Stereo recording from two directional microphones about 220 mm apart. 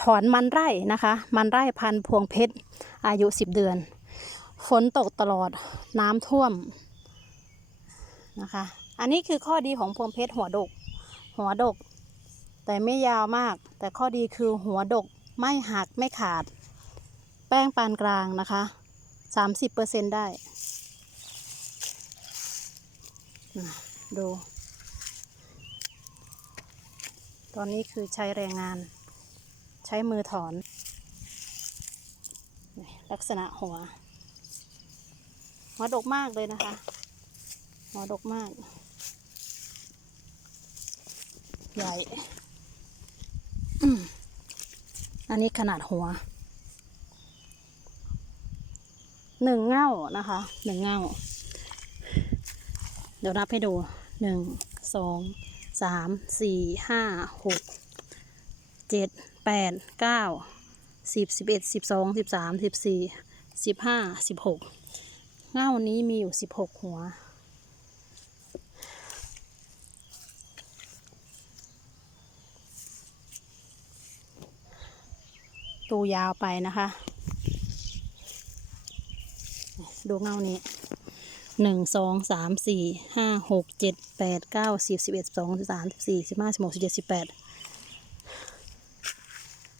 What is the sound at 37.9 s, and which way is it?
Speech, 20° right (ahead or behind).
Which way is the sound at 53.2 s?
15° right (ahead or behind).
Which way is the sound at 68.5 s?
45° left (ahead or behind).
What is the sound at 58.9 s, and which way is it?
Speech, 5° right (ahead or behind).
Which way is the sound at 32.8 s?
25° right (ahead or behind).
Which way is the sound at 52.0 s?
35° right (ahead or behind).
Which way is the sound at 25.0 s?
40° left (ahead or behind).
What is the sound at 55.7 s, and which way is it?
Speech, 15° right (ahead or behind).